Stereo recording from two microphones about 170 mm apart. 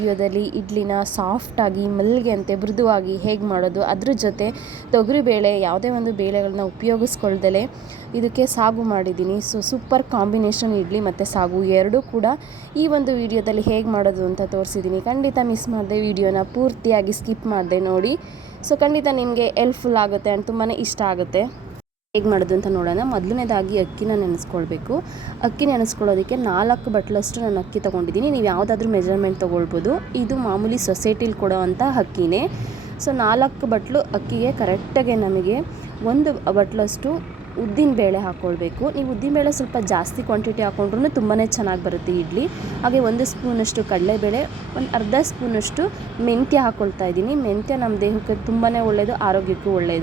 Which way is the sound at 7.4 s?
15° left (ahead or behind).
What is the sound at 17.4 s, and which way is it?
A woman's voice, 25° right (ahead or behind).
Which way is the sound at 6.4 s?
35° right (ahead or behind).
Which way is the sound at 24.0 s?
20° right (ahead or behind).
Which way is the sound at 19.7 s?
30° right (ahead or behind).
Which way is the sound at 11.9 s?
25° right (ahead or behind).